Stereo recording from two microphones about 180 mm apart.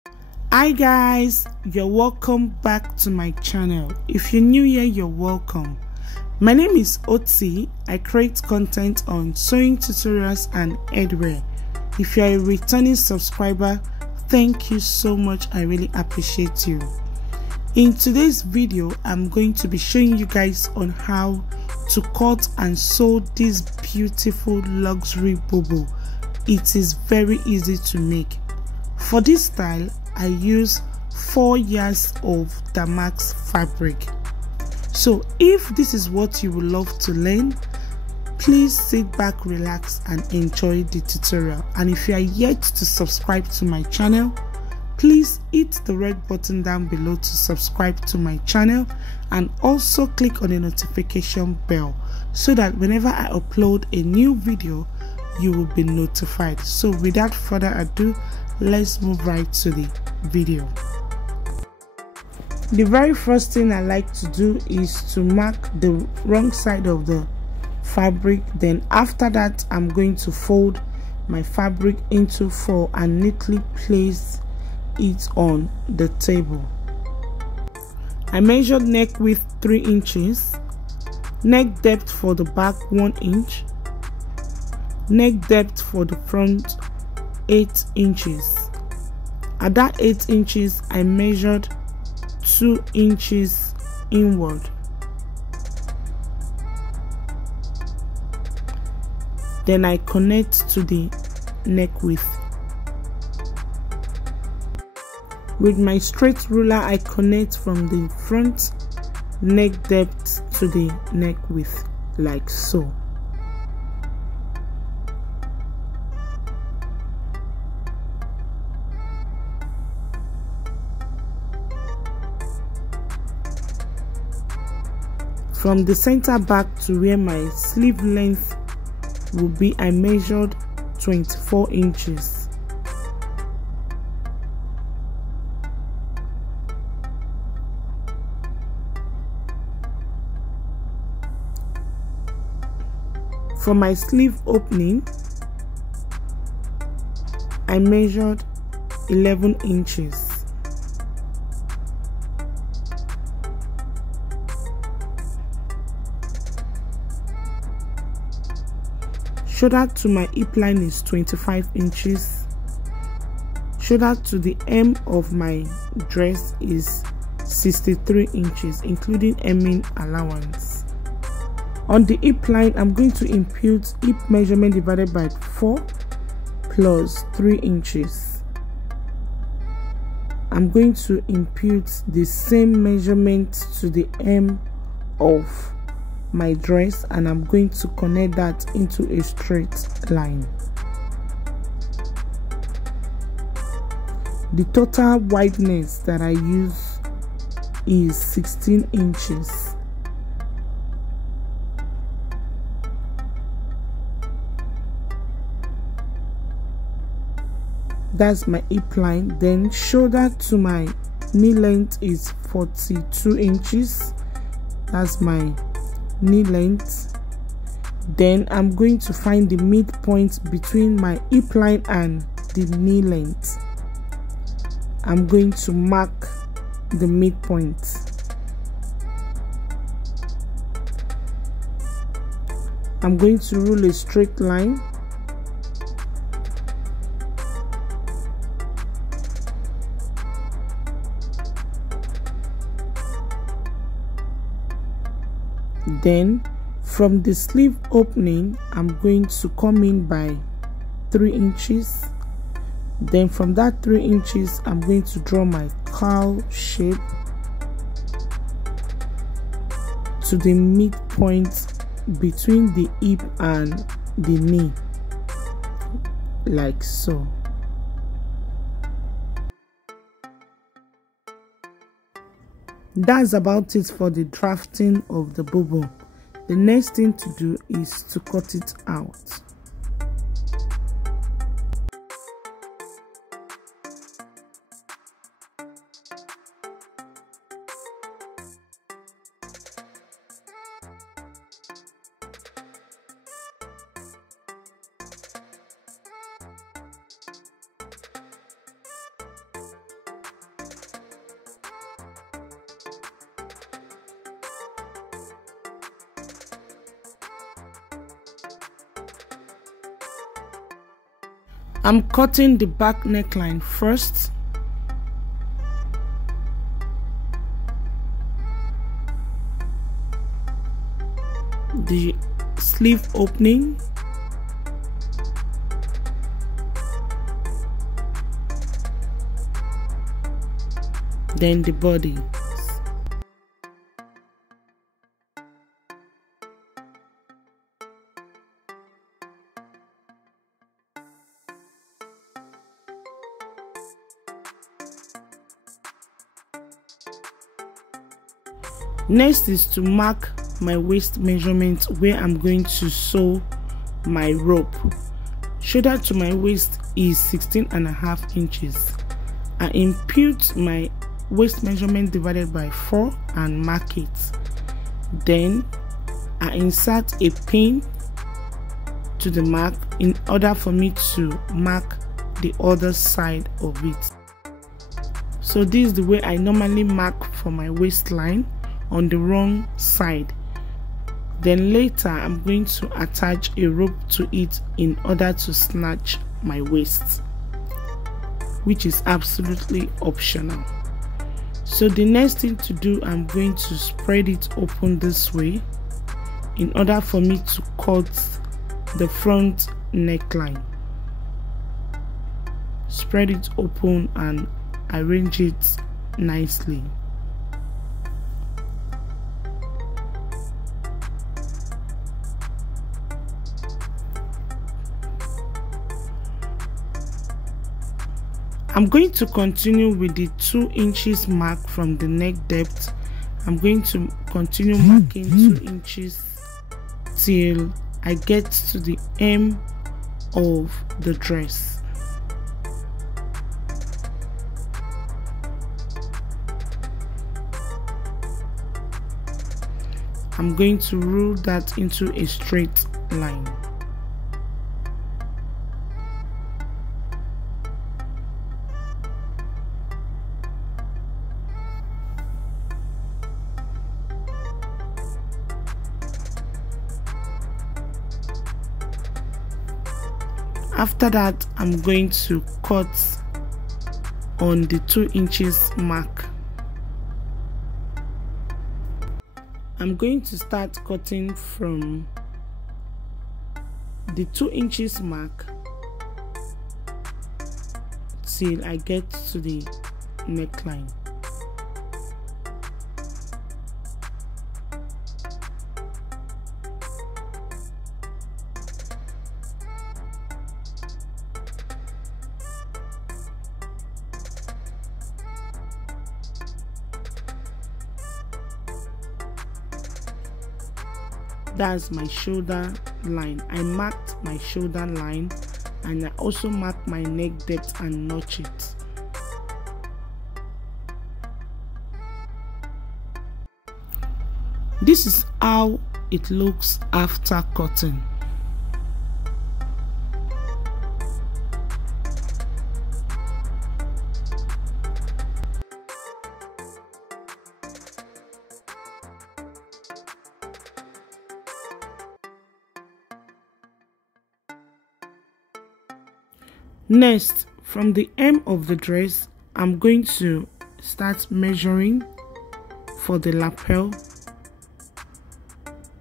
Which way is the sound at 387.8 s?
Centre (ahead or behind).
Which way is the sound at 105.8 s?
15° left (ahead or behind).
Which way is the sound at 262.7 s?
25° left (ahead or behind).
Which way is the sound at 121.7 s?
Centre (ahead or behind).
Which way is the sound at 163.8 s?
10° left (ahead or behind).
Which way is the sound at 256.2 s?
20° left (ahead or behind).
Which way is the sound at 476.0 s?
Centre (ahead or behind).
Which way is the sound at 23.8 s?
20° left (ahead or behind).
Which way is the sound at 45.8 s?
15° left (ahead or behind).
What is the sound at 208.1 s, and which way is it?
Speech, 20° left (ahead or behind).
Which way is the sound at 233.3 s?
20° left (ahead or behind).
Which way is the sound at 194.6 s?
15° left (ahead or behind).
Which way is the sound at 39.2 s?
20° left (ahead or behind).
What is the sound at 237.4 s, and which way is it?
Music, centre (ahead or behind).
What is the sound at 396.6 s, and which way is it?
Speech, 10° left (ahead or behind).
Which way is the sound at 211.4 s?
20° left (ahead or behind).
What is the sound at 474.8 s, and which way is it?
Speech, 10° left (ahead or behind).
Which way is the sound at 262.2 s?
20° left (ahead or behind).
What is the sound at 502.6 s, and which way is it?
Music, centre (ahead or behind).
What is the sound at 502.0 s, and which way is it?
Speech, 10° left (ahead or behind).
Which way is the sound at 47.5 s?
20° left (ahead or behind).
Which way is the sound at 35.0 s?
15° left (ahead or behind).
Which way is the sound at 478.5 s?
15° left (ahead or behind).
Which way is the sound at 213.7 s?
20° left (ahead or behind).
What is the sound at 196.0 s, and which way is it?
Speech, 20° left (ahead or behind).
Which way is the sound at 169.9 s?
15° left (ahead or behind).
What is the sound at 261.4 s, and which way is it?
Music, centre (ahead or behind).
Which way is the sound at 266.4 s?
25° left (ahead or behind).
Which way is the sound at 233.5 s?
Centre (ahead or behind).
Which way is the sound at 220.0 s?
20° left (ahead or behind).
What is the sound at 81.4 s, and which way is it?
Speech, 15° left (ahead or behind).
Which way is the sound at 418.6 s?
5° left (ahead or behind).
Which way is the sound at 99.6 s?
15° left (ahead or behind).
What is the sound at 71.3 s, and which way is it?
Speech, 15° left (ahead or behind).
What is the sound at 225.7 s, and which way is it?
Speech, 10° left (ahead or behind).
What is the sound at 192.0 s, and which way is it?
Music, centre (ahead or behind).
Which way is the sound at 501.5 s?
15° left (ahead or behind).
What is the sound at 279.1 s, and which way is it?
Speech, centre (ahead or behind).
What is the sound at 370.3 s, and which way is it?
Speech, 10° left (ahead or behind).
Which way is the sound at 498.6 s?
Centre (ahead or behind).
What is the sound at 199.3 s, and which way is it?
Speech, centre (ahead or behind).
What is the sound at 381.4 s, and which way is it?
Speech, 10° left (ahead or behind).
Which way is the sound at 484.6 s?
Centre (ahead or behind).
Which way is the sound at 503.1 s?
15° left (ahead or behind).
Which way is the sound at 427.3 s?
10° left (ahead or behind).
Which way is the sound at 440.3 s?
5° left (ahead or behind).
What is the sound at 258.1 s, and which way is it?
Music, centre (ahead or behind).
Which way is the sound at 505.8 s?
15° left (ahead or behind).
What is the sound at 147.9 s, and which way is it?
Speech, 15° left (ahead or behind).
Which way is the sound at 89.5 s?
15° left (ahead or behind).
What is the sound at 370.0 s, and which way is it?
Speech, centre (ahead or behind).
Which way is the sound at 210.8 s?
Centre (ahead or behind).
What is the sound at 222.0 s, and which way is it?
Speech, centre (ahead or behind).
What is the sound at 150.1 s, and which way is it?
Music, centre (ahead or behind).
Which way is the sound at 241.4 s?
Centre (ahead or behind).